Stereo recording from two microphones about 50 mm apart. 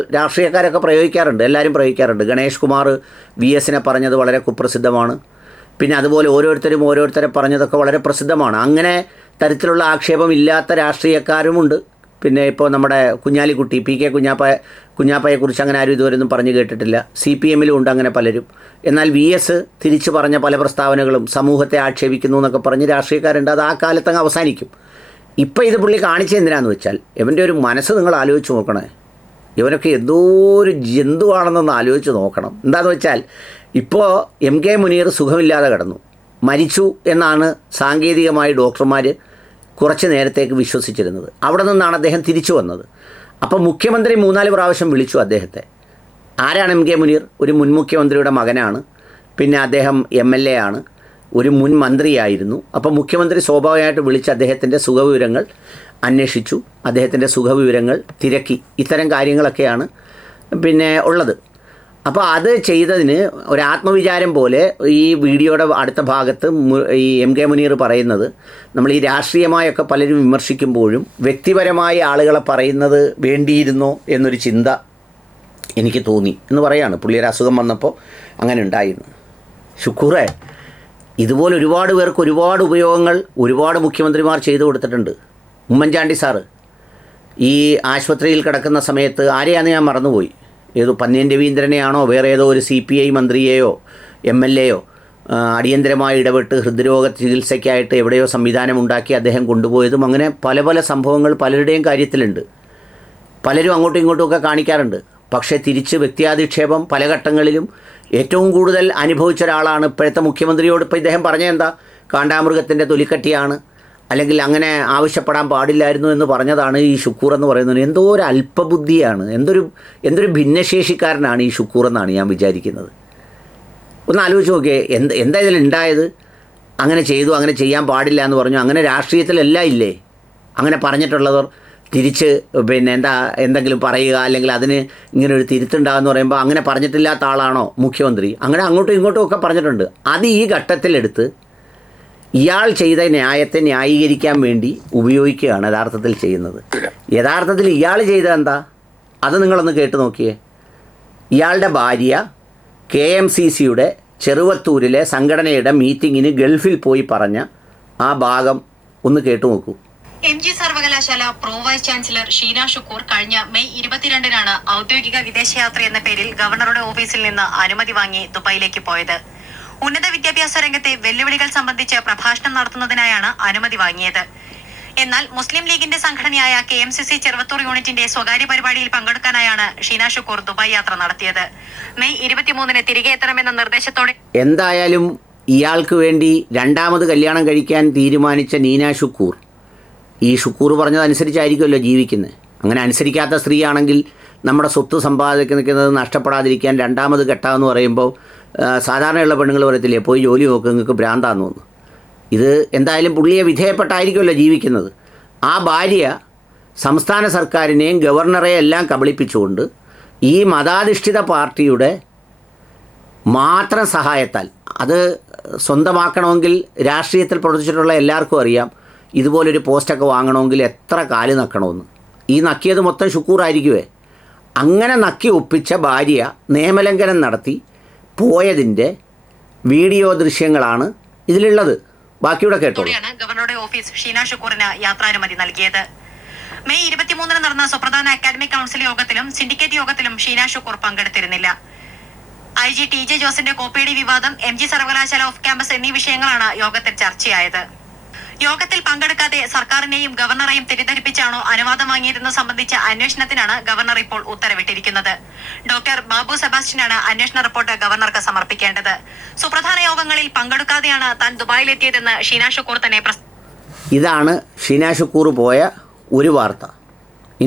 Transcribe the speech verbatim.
രാഷ്ട്രീയക്കാരൊക്കെ പ്രയോഗിക്കാറുണ്ട്, എല്ലാവരും പ്രയോഗിക്കാറുണ്ട്. ഗണേഷ് കുമാർ വി എസിനെ പറഞ്ഞത് വളരെ കുപ്രസിദ്ധമാണ്. പിന്നെ അതുപോലെ ഓരോരുത്തരും ഓരോരുത്തരെ പറഞ്ഞതൊക്കെ വളരെ പ്രസിദ്ധമാണ്. അങ്ങനെ തരത്തിലുള്ള ആക്ഷേപമില്ലാത്ത രാഷ്ട്രീയക്കാരുമുണ്ട്. പിന്നെ ഇപ്പോൾ നമ്മുടെ കുഞ്ഞാലിക്കുട്ടി, പി കെ കുഞ്ഞാപ്പ കുഞ്ഞാപ്പയെക്കുറിച്ച് അങ്ങനെ ആരും ഇതുവരെയൊന്നും പറഞ്ഞു കേട്ടിട്ടില്ല. സി പി എമ്മിലും ഉണ്ട് അങ്ങനെ പലരും. എന്നാൽ വി എസ് തിരിച്ചു പറഞ്ഞ പല പ്രസ്താവനകളും സമൂഹത്തെ ആക്ഷേപിക്കുന്നു എന്നൊക്കെ പറഞ്ഞ് രാഷ്ട്രീയക്കാരുണ്ട്. അത് ആ കാലത്തങ്ങ് അവസാനിക്കും. ഇപ്പോൾ ഇത് പുള്ളി കാണിച്ചെന്തിനാന്ന് വെച്ചാൽ, ഇവൻ്റെ ഒരു മനസ്സ് നിങ്ങൾ ആലോചിച്ച് നോക്കണേ. ഇവനൊക്കെ എന്തോ ഒരു ജന്തുവാണെന്നൊന്ന് ആലോചിച്ച് നോക്കണം. എന്താണെന്ന് വെച്ചാൽ, ഇപ്പോൾ എം കെ മുനീർ സുഖമില്ലാതെ കിടന്നു, മരിച്ചു എന്നാണ് സാങ്കേതികമായി ഡോക്ടർമാർ കുറച്ച് നേരത്തേക്ക് വിശ്വസിച്ചിരുന്നത്. അവിടെ നിന്നാണ് അദ്ദേഹം തിരിച്ചു വന്നത്. അപ്പോൾ മുഖ്യമന്ത്രി മൂന്നാല് പ്രാവശ്യം വിളിച്ചു അദ്ദേഹത്തെ. ആരാണ് എം കെ മുനീർ? ഒരു മുൻ മുഖ്യമന്ത്രിയുടെ മകനാണ്. പിന്നെ അദ്ദേഹം എം എൽ എ ആണ്, ഒരു മുൻ മന്ത്രിയായിരുന്നു. അപ്പോൾ മുഖ്യമന്ത്രി സ്വാഭാവികമായിട്ട് വിളിച്ച് അദ്ദേഹത്തിൻ്റെ സുഖവിവരങ്ങൾ അന്വേഷിച്ചു, അദ്ദേഹത്തിൻ്റെ സുഖവിവരങ്ങൾ തിരക്കി. ഇത്തരം കാര്യങ്ങളൊക്കെയാണ് പിന്നെ ഉള്ളത്. അപ്പോൾ അത് ചെയ്തതിന് ഒരു ആത്മവിചാരം പോലെ ഈ വീഡിയോയുടെ അടുത്ത ഭാഗത്ത് ഈ എം കെ മുനീർ പറയുന്നത്, നമ്മൾ ഈ രാഷ്ട്രീയമായൊക്കെ പലരും വിമർശിക്കുമ്പോഴും വ്യക്തിപരമായ ആളുകളെ പറയുന്നത് വേണ്ടിയിരുന്നോ എന്നൊരു ചിന്ത എനിക്ക് തോന്നി എന്ന് പറയാണ്. പുള്ളിയുടെ അസുഖം വന്നപ്പോൾ അങ്ങനെ ഉണ്ടായിരുന്നു. ശുക്കൂറേ, ഇതുപോലെ ഒരുപാട് പേർക്ക് ഒരുപാട് ഉപയോഗങ്ങൾ ഒരുപാട് മുഖ്യമന്ത്രിമാർ ചെയ്തു കൊടുത്തിട്ടുണ്ട്. ഉമ്മൻചാണ്ടി സാറ് ഈ ആശുപത്രിയിൽ കിടക്കുന്ന സമയത്ത് ആരെയാണെന്ന് ഞാൻ മറന്നുപോയി, ഏതോ പന്ന്യൻ രവീന്ദ്രനെയാണോ വേറെ ഏതോ ഒരു C P I മന്ത്രിയെയോ M L എയോ അടിയന്തരമായി ഇടപെട്ട് ഹൃദ്രോഗ ചികിത്സയ്ക്കായിട്ട് എവിടെയോ സംവിധാനം ഉണ്ടാക്കി അദ്ദേഹം കൊണ്ടുപോയതും അങ്ങനെ പല പല സംഭവങ്ങൾ പലരുടെയും കാര്യത്തിലുണ്ട്. പലരും അങ്ങോട്ടും ഇങ്ങോട്ടുമൊക്കെ കാണിക്കാറുണ്ട്. പക്ഷേ തിരിച്ച് വ്യക്തിയാധിക്ഷേപം പല ഘട്ടങ്ങളിലും ഏറ്റവും കൂടുതൽ അനുഭവിച്ച ഒരാളാണ് ഇപ്പോഴത്തെ മുഖ്യമന്ത്രിയോട്. ഇപ്പോൾ ഇദ്ദേഹം പറഞ്ഞത് എന്താ? കാണ്ടാമൃഗത്തിൻ്റെ തൊലിക്കട്ടിയാണ്, അല്ലെങ്കിൽ അങ്ങനെ ആവശ്യപ്പെടാൻ പാടില്ലായിരുന്നു എന്ന് പറഞ്ഞതാണ് ഈ ഷുക്കൂർ എന്ന് പറയുന്നത്. എന്തോ ഒരു അല്പബുദ്ധിയാണ്, എന്തൊരു എന്തൊരു ഭിന്നശേഷിക്കാരനാണ് ഈ ഷുക്കൂർ എന്നാണ് ഞാൻ വിചാരിക്കുന്നത്. ഒന്ന് ആലോചിച്ച് നോക്കിയേ, എന്ത് എന്താ ഇതിൽ ഉണ്ടായത്? അങ്ങനെ ചെയ്തു, അങ്ങനെ ചെയ്യാൻ പാടില്ല എന്ന് പറഞ്ഞു. അങ്ങനെ രാഷ്ട്രീയത്തിലെല്ലാം ഇല്ലേ അങ്ങനെ പറഞ്ഞിട്ടുള്ളവർ തിരിച്ച് പിന്നെ എന്താ എന്തെങ്കിലും പറയുക, അല്ലെങ്കിൽ അതിന് ഇങ്ങനെ ഒരു തിരുത്തുണ്ടാകുമെന്ന് പറയുമ്പോൾ അങ്ങനെ പറഞ്ഞിട്ടില്ലാത്ത ആളാണോ മുഖ്യമന്ത്രി? അങ്ങനെ അങ്ങോട്ടും ഇങ്ങോട്ടും ഒക്കെ പറഞ്ഞിട്ടുണ്ട്. അത് ഈ ഘട്ടത്തിലെടുത്ത് ഇയാൾ ചെയ്ത ന്യായത്തെ ന്യായീകരിക്കാൻ വേണ്ടി ഉപയോഗിക്കുകയാണ് യഥാർത്ഥത്തിൽ ചെയ്യുന്നത്. യഥാർത്ഥത്തിൽ ഇയാൾ ചെയ്ത എന്താ അത് നിങ്ങളൊന്ന് കേട്ട് നോക്കിയേ. ഇയാളുടെ ഭാര്യ കെ എം സി സിയുടെ ചെറുവത്തൂരിലെ സംഘടനയുടെ മീറ്റിങ്ങിന് ഗൾഫിൽ പോയി പറഞ്ഞ ആ ഭാഗം ഒന്ന് കേട്ടു നോക്കൂ. എം ജി സർവകലാശാല pro vice chancellor Sheena Shukkur കഴിഞ്ഞ മെയ് ഇരുപത്തിരണ്ടിനാണ് ഔദ്യോഗിക വിദേശയാത്ര എന്ന പേരിൽ ഗവർണറുടെ ഓഫീസിൽ നിന്ന് അനുമതി വാങ്ങി ദുബായിലേക്ക് പോയത്. ഉന്നത വിദ്യാഭ്യാസ രംഗത്തെ വെല്ലുവിളികൾ സംബന്ധിച്ച് പ്രഭാഷണം നടത്തുന്നതിനായാണ് അനുമതി വാങ്ങിയത്. എന്നാൽ മുസ്ലിം ലീഗിന്റെ സംഘടനയായ K M C C Cheruvathur യൂണിറ്റിന്റെ സ്വകാര്യ പരിപാടിയിൽ പങ്കെടുക്കാനായാണ് ഷീന ഷുക്കൂർ ദുബായ് യാത്ര നടത്തിയത്. മെയ് ഇരുപത്തിമൂന്നിന് തിരികെ എത്തണമെന്ന നിർദ്ദേശത്തോടെ എന്തായാലും ഇയാൾക്ക് വേണ്ടി രണ്ടാമത് കല്യാണം കഴിക്കാൻ തീരുമാനിച്ച നീന ഷുക്കൂർ ഈ ഷുക്കൂർ പറഞ്ഞതനുസരിച്ചായിരിക്കുമല്ലോ ജീവിക്കുന്നത്. അങ്ങനെ അനുസരിക്കാത്ത സ്ത്രീയാണെങ്കിൽ നമ്മുടെ സ്വത്ത് സമ്പാദിക്കുന്നത് നഷ്ടപ്പെടാതിരിക്കാൻ രണ്ടാമത് കെട്ടാമെന്ന് പറയുമ്പോൾ സാധാരണയുള്ള പെണ്ണുങ്ങൾ പറയത്തില്ലേ, പോയി ജോലി നോക്ക്, നിങ്ങൾക്ക് ഭ്രാന്താന്ന് തോന്നുന്നു. ഇത് എന്തായാലും പുള്ളിയെ വിധേയപ്പെട്ടായിരിക്കുമല്ലോ ജീവിക്കുന്നത്. ആ ഭാര്യ സംസ്ഥാന സർക്കാരിനെയും ഗവർണറെ എല്ലാം കബളിപ്പിച്ചുകൊണ്ട് ഈ മതാധിഷ്ഠിത പാർട്ടിയുടെ മാത്രം സഹായത്താൽ അത് സ്വന്തമാക്കണമെങ്കിൽ രാഷ്ട്രീയത്തിൽ പ്രവർത്തിച്ചിട്ടുള്ള എല്ലാവർക്കും അറിയാം, ഇതുപോലൊരു പോസ്റ്റൊക്കെ വാങ്ങണമെങ്കിൽ എത്ര കാല് നക്കണമെന്ന്. ഈ നക്കിയത് മൊത്തം ഷുക്കൂറായിരിക്കുമേ. അങ്ങനെ നക്കി ഒപ്പിച്ച ഭാര്യ നിയമലംഘനം നടത്തി പോയതിൻ്റെ വീഡിയോ ദൃശ്യങ്ങളാണ് ഇതിലുള്ളത്. ബാക്കിയുടെ കേട്ടോ. ഗവർണറുടെ ഓഫീസ് ഷീന ഷുക്കൂറിന് യാത്രാനുമതി നൽകിയത്. മെയ് ഇരുപത്തിമൂന്നിന് നടന്ന സുപ്രധാന അക്കാദമിക് കൗൺസിൽ യോഗത്തിലും സിൻഡിക്കേറ്റ് യോഗത്തിലും Sheena Shukkur പങ്കെടുത്തിരുന്നില്ല. I G T J ജോസിന്റെ കോപ്പിയടി വിവാദം, എം ജി സർവകലാശാല ഓഫ് ക്യാമ്പസ് എന്നീ വിഷയങ്ങളാണ് യോഗത്തിൽ ചർച്ചയായത്. യോഗത്തിൽ പങ്കെടുക്കാതെ സർക്കാരിനെയും ഗവർണറെയും തെറ്റിദ്ധരിപ്പിച്ചാണോ അനുവാദം വാങ്ങിയതെന്ന് സംബന്ധിച്ച അന്വേഷണത്തിനാണ് ഗവർണർ ഇപ്പോൾ ഉത്തരവിട്ടിരിക്കുന്നത്. ഡോക്ടർ ബാബു സെബാസ്റ്റ്യനാണ് അന്വേഷണ റിപ്പോർട്ട് ഗവർണർക്ക് സമർപ്പിക്കേണ്ടത്. സുപ്രധാന യോഗങ്ങളിൽ പങ്കെടുക്കാതെയാണ് താൻ ദുബായിലെത്തിയതെന്ന് ഷീന ഷുക്കൂർ തന്നെ. ഇതാണ് ഷീന ഷുക്കൂർ പോയ ഒരു വാർത്ത.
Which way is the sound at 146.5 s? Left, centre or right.
Right.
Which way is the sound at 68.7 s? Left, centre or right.
Right.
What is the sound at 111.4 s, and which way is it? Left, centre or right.
Speech, centre.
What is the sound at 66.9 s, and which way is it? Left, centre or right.
Speech, centre.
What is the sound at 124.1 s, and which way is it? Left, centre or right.
Speech, centre.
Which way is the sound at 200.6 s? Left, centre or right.
Centre.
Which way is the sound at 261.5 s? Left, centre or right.
Centre.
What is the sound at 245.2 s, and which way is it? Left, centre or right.
A woman's voice, centre.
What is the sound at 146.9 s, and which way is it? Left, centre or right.
Speech, centre.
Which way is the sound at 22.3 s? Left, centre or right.
Centre.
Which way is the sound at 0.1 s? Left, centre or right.
Centre.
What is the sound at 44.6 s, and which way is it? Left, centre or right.
Speech, centre.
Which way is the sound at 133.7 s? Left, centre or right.
Centre.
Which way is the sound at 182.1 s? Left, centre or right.
Right.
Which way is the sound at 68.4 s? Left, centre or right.
Centre.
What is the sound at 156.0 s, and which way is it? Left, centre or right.
A woman's voice, centre.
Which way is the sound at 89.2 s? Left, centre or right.
Centre.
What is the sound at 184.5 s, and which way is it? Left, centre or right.
A man's voice, centre.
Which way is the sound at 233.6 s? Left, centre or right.
Centre.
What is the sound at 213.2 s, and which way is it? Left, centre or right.
Speech, centre.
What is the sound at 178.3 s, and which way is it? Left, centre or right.
A man's voice, centre.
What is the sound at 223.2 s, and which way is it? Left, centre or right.
Speech, centre.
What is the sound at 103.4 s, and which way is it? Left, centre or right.
Speech, centre.